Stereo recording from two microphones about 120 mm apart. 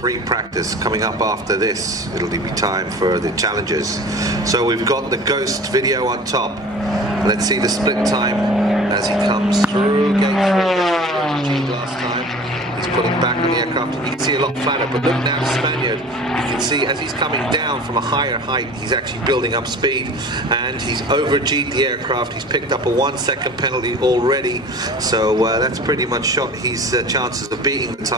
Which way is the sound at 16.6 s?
40° right (ahead or behind).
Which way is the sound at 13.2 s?
35° right (ahead or behind).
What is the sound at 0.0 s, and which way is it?
Speech, 30° right (ahead or behind).